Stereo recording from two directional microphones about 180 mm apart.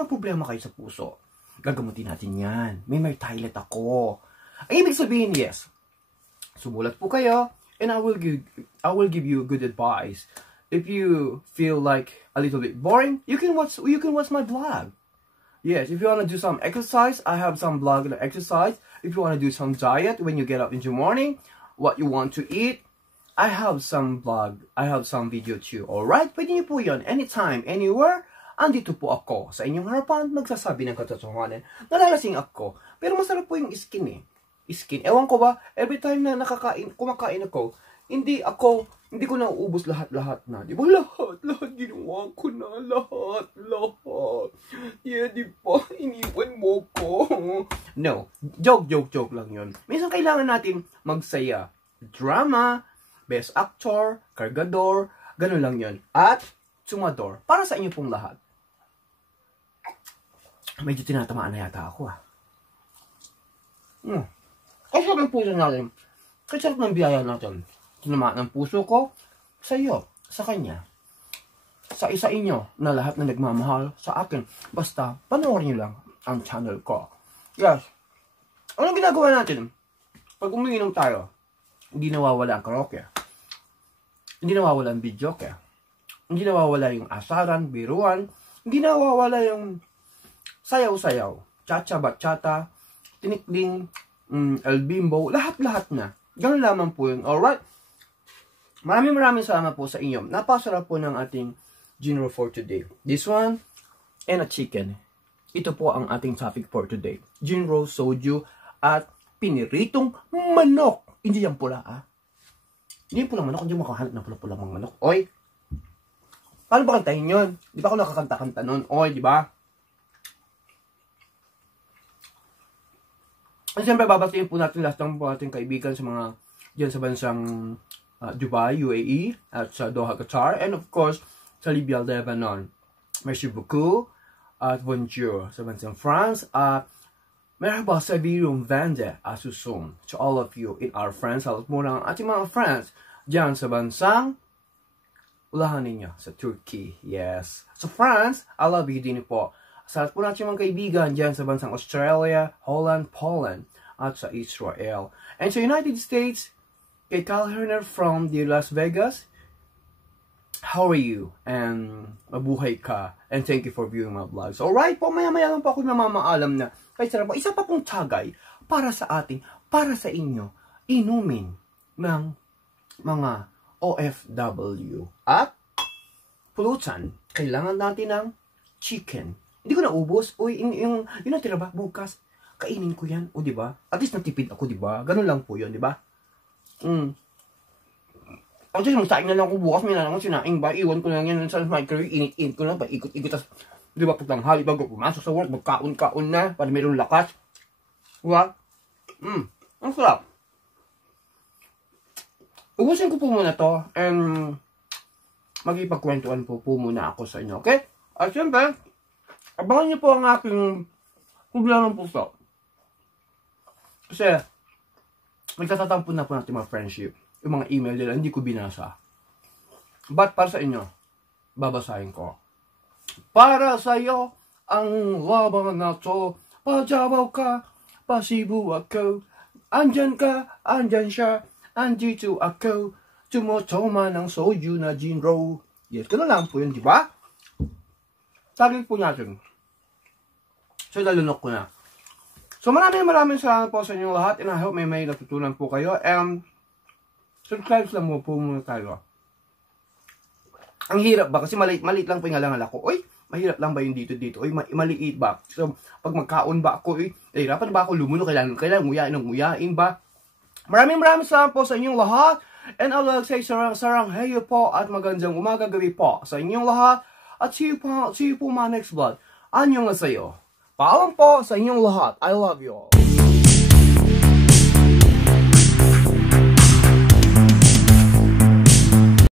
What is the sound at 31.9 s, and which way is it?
Speech, 10° right (ahead or behind).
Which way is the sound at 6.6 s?
10° right (ahead or behind).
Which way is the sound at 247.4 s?
10° right (ahead or behind).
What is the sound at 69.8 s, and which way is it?
Speech, 10° right (ahead or behind).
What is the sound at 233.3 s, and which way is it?
Speech, 5° right (ahead or behind).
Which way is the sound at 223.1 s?
10° right (ahead or behind).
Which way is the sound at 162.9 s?
10° right (ahead or behind).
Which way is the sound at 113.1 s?
10° right (ahead or behind).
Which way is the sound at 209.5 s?
10° right (ahead or behind).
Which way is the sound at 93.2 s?
10° right (ahead or behind).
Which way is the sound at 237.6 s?
10° left (ahead or behind).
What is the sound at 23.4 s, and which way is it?
Speech, 10° right (ahead or behind).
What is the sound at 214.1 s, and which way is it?
Speech, 10° right (ahead or behind).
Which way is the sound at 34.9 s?
10° right (ahead or behind).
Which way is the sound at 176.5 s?
10° right (ahead or behind).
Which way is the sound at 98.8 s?
10° right (ahead or behind).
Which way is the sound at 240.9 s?
5° right (ahead or behind).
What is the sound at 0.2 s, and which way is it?
Speech, 10° right (ahead or behind).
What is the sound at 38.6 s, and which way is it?
Speech, 5° right (ahead or behind).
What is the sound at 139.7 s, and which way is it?
Speech, 10° right (ahead or behind).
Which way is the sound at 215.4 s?
10° right (ahead or behind).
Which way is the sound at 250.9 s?
10° right (ahead or behind).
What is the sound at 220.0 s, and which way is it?
Speech, 10° right (ahead or behind).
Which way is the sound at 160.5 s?
10° right (ahead or behind).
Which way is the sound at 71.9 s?
10° right (ahead or behind).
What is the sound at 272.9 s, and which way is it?
Music, centre (ahead or behind).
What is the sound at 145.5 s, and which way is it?
Speech, 10° right (ahead or behind).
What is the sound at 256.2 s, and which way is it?
Speech, 10° right (ahead or behind).